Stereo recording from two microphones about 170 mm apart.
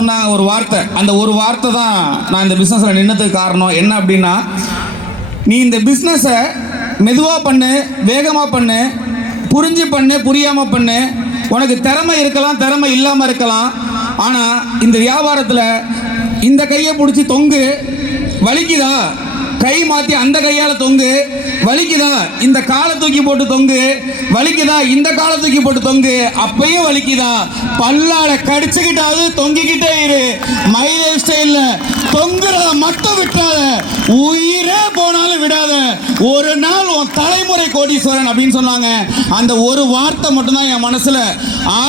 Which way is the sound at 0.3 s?
30° right (ahead or behind).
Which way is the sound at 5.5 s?
35° right (ahead or behind).